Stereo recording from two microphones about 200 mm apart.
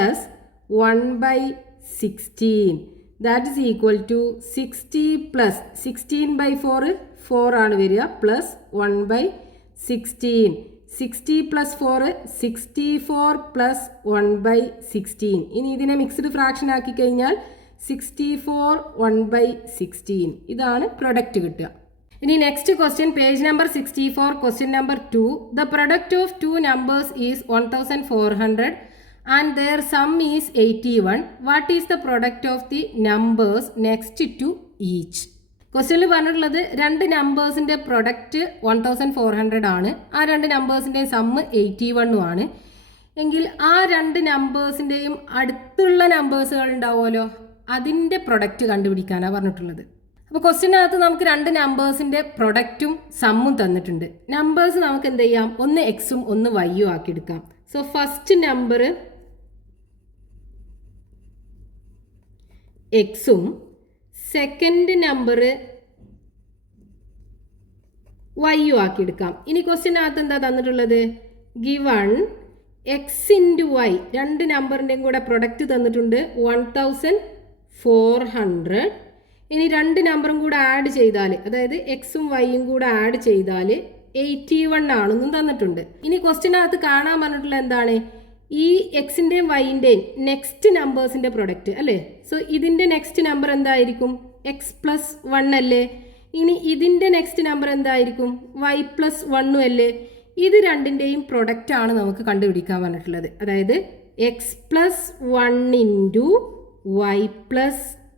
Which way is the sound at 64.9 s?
60° left (ahead or behind).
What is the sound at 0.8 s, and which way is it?
A woman's voice, 60° left (ahead or behind).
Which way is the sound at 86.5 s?
65° left (ahead or behind).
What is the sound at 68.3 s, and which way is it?
A woman's voice, 55° left (ahead or behind).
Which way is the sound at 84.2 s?
60° left (ahead or behind).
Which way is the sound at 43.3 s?
65° left (ahead or behind).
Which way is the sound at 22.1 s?
65° left (ahead or behind).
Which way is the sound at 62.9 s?
55° left (ahead or behind).